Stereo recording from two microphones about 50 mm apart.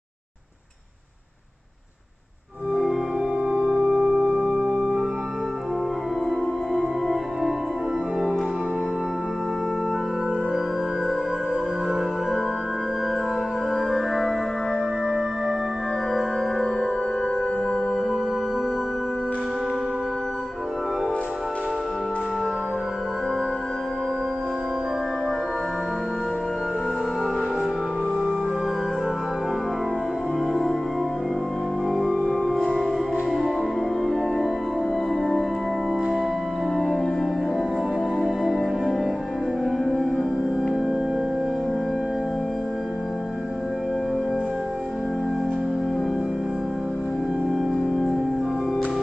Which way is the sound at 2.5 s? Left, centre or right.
Centre.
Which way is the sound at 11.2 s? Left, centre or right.
Centre.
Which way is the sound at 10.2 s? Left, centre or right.
Centre.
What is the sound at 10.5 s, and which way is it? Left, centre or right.
Music, centre.